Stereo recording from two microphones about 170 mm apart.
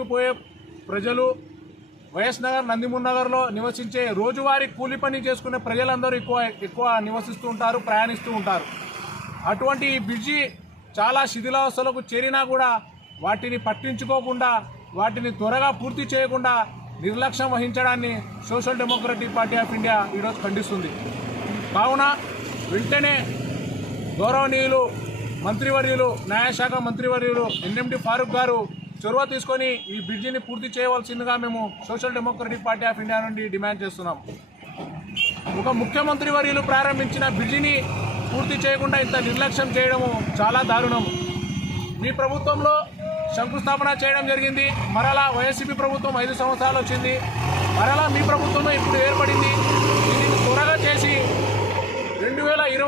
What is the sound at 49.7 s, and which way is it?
Vehicle, 30° right (ahead or behind).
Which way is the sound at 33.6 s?
25° left (ahead or behind).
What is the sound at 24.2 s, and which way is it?
A man's voice, 25° left (ahead or behind).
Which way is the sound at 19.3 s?
25° left (ahead or behind).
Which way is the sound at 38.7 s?
25° left (ahead or behind).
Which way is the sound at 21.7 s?
25° left (ahead or behind).